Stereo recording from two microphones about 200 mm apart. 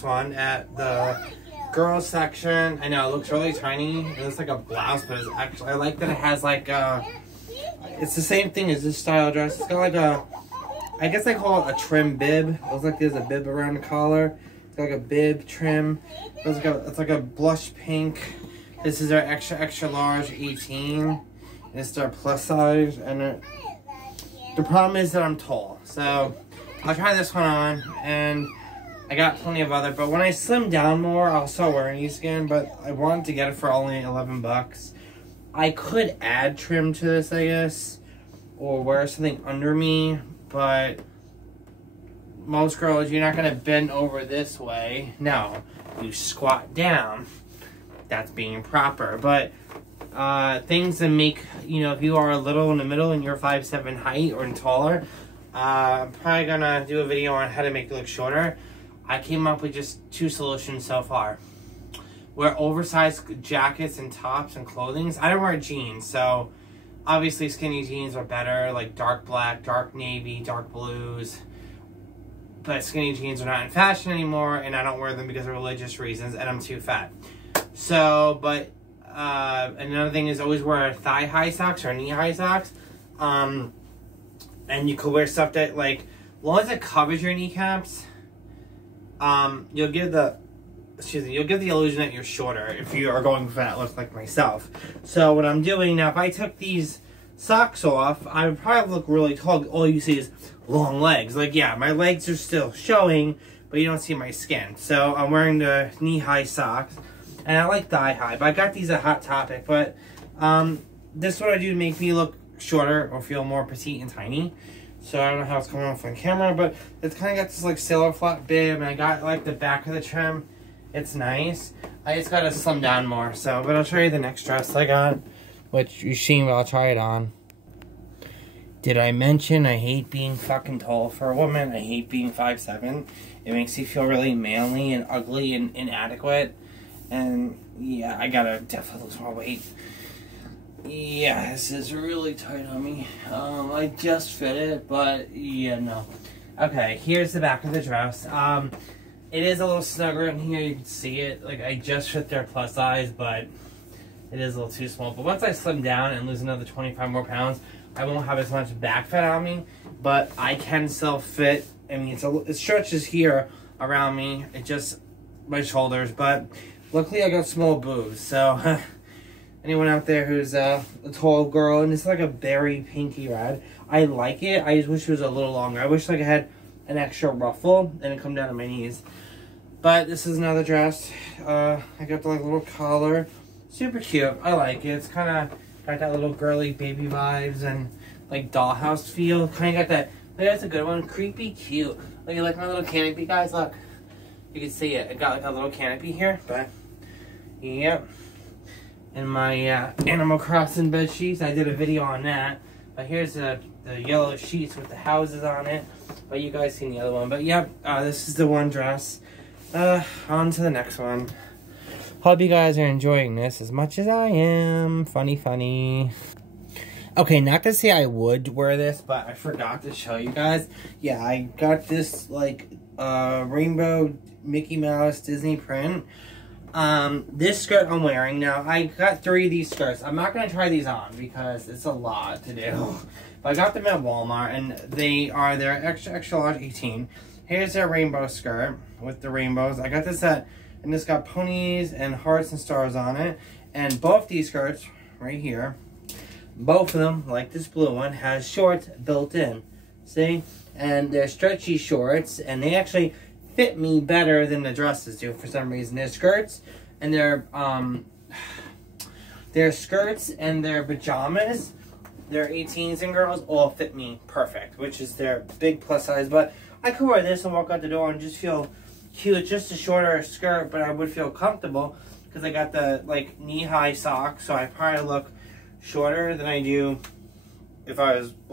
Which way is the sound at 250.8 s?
Centre (ahead or behind).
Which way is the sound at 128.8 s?
30° right (ahead or behind).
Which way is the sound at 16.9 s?
Centre (ahead or behind).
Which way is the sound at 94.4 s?
Centre (ahead or behind).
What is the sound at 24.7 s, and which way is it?
Speech, centre (ahead or behind).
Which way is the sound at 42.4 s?
Centre (ahead or behind).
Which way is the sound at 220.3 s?
Centre (ahead or behind).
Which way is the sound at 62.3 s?
5° right (ahead or behind).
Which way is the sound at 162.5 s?
Centre (ahead or behind).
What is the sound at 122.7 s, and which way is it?
Speech, centre (ahead or behind).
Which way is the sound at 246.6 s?
Centre (ahead or behind).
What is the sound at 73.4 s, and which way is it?
Speech, centre (ahead or behind).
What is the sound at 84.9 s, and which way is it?
Speech, centre (ahead or behind).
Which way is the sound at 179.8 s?
Centre (ahead or behind).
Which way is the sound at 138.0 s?
40° right (ahead or behind).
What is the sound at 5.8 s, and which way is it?
Speech, centre (ahead or behind).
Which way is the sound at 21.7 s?
Centre (ahead or behind).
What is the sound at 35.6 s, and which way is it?
Speech, centre (ahead or behind).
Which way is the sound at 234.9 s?
Centre (ahead or behind).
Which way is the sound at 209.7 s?
Centre (ahead or behind).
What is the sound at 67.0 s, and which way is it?
Speech, centre (ahead or behind).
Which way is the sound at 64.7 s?
Centre (ahead or behind).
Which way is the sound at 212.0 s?
30° right (ahead or behind).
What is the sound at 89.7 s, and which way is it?
Speech, centre (ahead or behind).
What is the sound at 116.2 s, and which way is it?
Speech, centre (ahead or behind).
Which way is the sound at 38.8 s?
5° left (ahead or behind).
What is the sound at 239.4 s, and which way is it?
Speech, centre (ahead or behind).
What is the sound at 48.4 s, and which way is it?
Speech, centre (ahead or behind).